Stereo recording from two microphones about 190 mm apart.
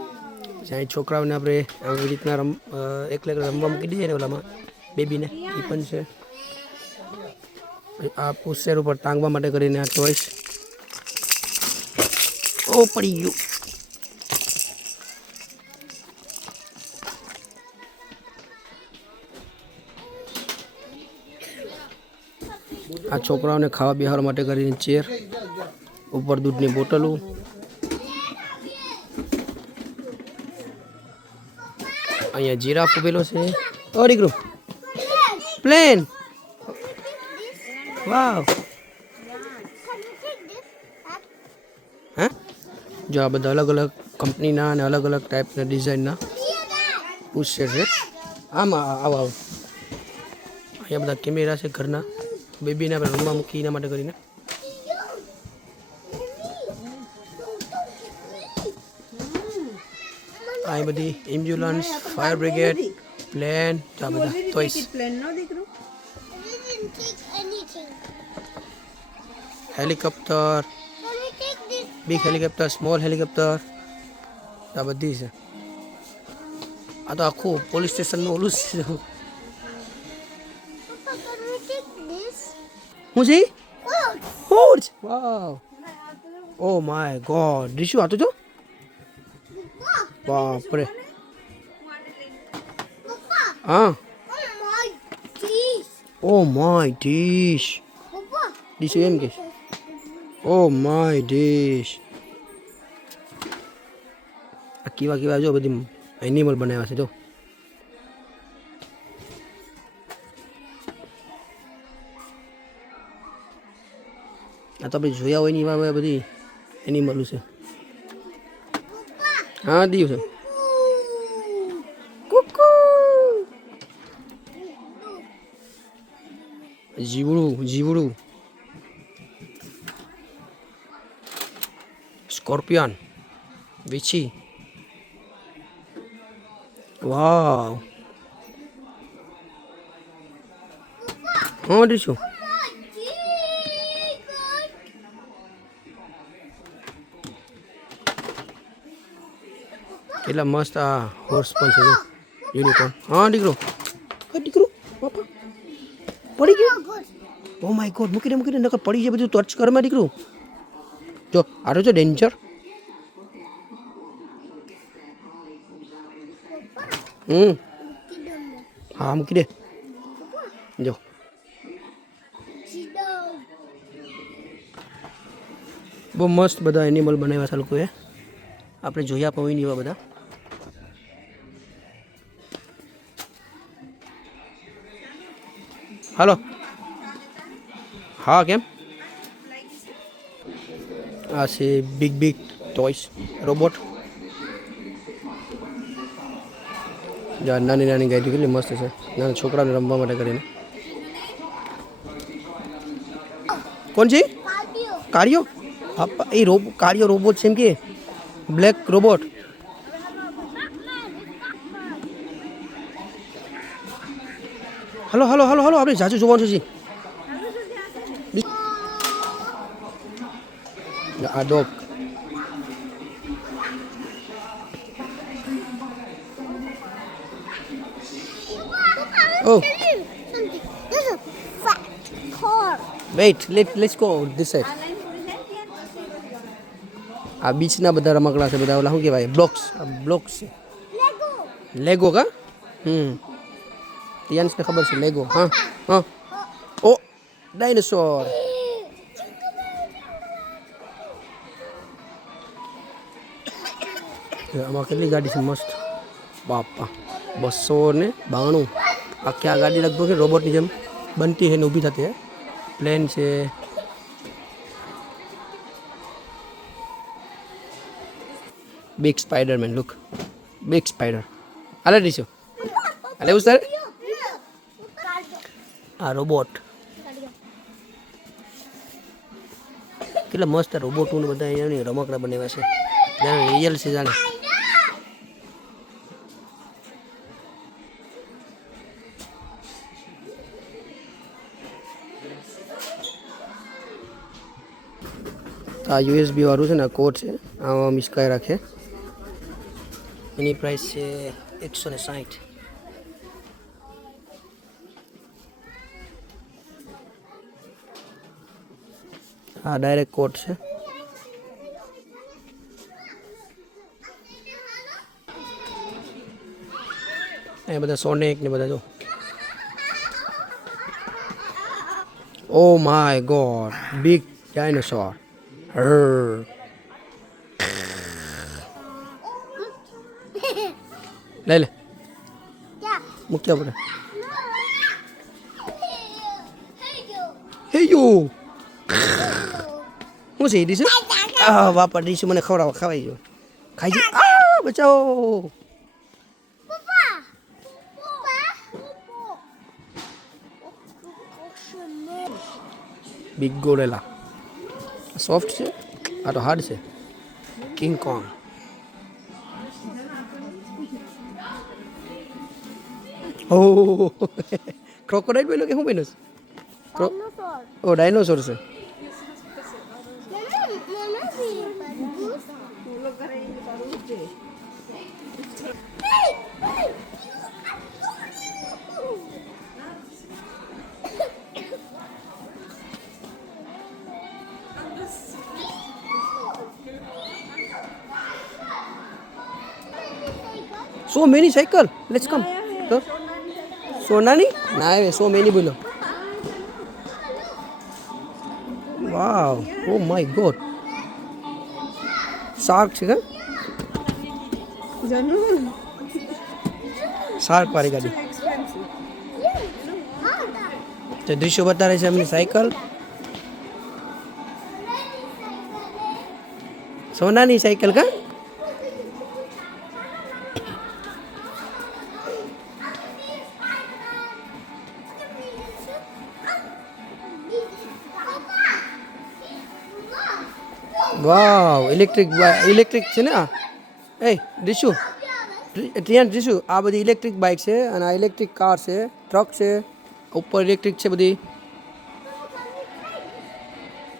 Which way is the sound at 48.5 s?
20° left (ahead or behind).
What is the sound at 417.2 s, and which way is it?
Speech, 10° right (ahead or behind).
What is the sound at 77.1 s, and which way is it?
Speech, 5° left (ahead or behind).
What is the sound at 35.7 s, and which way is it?
Speech, centre (ahead or behind).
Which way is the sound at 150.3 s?
Centre (ahead or behind).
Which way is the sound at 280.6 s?
5° left (ahead or behind).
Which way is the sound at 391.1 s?
5° right (ahead or behind).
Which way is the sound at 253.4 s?
50° left (ahead or behind).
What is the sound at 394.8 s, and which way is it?
Speech, 30° right (ahead or behind).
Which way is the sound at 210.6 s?
Centre (ahead or behind).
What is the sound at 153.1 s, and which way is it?
Speech, centre (ahead or behind).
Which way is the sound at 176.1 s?
5° right (ahead or behind).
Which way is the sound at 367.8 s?
5° left (ahead or behind).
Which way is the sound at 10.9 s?
Centre (ahead or behind).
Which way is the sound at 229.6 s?
45° right (ahead or behind).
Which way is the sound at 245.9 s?
5° right (ahead or behind).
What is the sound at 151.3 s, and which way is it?
A child's voice, 20° left (ahead or behind).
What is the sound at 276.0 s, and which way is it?
A man's voice, 10° right (ahead or behind).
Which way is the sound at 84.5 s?
10° right (ahead or behind).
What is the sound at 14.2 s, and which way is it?
Tambourine, 25° right (ahead or behind).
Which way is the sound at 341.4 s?
Centre (ahead or behind).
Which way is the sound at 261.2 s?
20° right (ahead or behind).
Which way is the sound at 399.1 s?
10° right (ahead or behind).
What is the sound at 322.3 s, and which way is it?
Speech, 20° right (ahead or behind).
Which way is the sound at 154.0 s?
20° left (ahead or behind).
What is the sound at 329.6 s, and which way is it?
Music, 10° right (ahead or behind).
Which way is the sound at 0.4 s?
15° right (ahead or behind).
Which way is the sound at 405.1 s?
65° left (ahead or behind).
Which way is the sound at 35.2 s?
10° left (ahead or behind).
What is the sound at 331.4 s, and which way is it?
Speech, 5° right (ahead or behind).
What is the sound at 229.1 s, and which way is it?
Children playing, 45° right (ahead or behind).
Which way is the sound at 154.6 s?
30° left (ahead or behind).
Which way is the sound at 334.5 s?
35° right (ahead or behind).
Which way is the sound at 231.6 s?
10° right (ahead or behind).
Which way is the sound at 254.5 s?
15° right (ahead or behind).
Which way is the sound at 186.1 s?
5° left (ahead or behind).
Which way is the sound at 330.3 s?
Centre (ahead or behind).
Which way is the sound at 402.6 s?
5° right (ahead or behind).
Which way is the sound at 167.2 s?
5° right (ahead or behind).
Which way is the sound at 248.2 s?
Centre (ahead or behind).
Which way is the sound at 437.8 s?
20° right (ahead or behind).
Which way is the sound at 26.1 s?
5° right (ahead or behind).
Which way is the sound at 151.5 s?
45° left (ahead or behind).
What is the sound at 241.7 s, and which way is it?
A man's voice, 5° right (ahead or behind).